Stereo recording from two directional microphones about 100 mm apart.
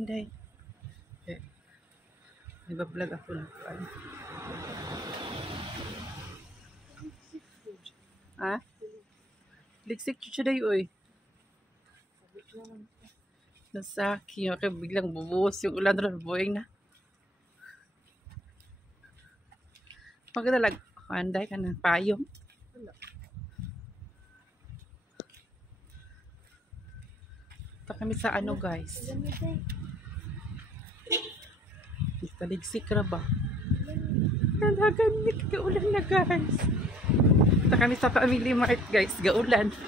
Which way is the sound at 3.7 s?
20° right (ahead or behind).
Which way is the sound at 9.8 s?
5° right (ahead or behind).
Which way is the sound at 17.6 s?
5° left (ahead or behind).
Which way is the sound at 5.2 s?
60° right (ahead or behind).